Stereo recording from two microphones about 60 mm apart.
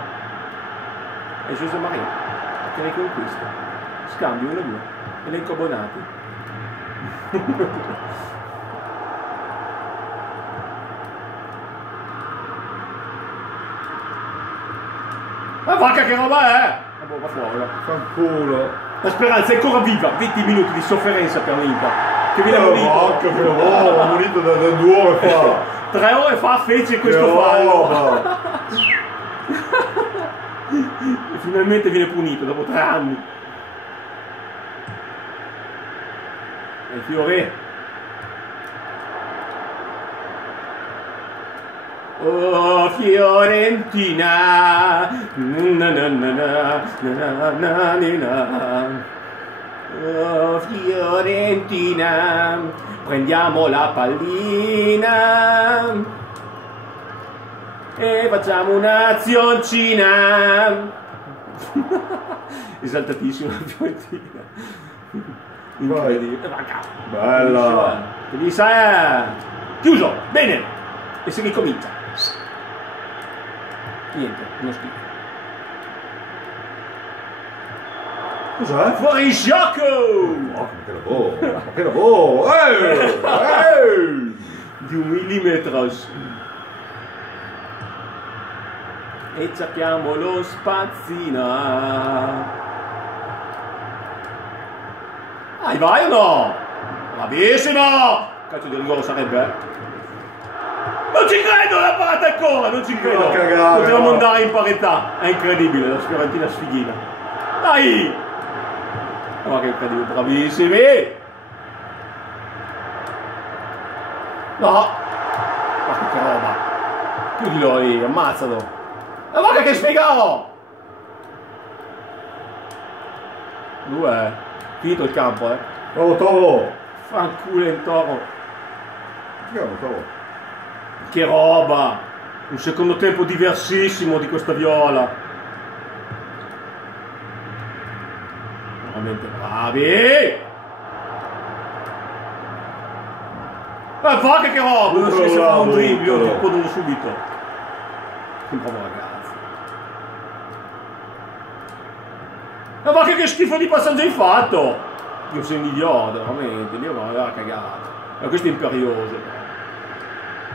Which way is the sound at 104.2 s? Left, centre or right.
Left.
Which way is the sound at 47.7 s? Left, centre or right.
Left.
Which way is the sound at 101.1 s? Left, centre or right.
Left.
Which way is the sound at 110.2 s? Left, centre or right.
Left.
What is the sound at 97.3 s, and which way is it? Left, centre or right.
A man's voice, left.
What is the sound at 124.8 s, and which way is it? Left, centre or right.
A man's voice, left.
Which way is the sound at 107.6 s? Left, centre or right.
Left.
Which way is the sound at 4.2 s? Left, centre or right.
Left.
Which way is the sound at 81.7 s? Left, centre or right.
Right.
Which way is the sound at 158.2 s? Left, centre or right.
Left.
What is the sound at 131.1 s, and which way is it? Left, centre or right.
Speech, left.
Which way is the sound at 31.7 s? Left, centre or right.
Left.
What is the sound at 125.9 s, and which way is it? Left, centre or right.
A man's voice, right.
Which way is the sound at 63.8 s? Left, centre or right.
Left.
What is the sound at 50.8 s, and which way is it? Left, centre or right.
Speech, left.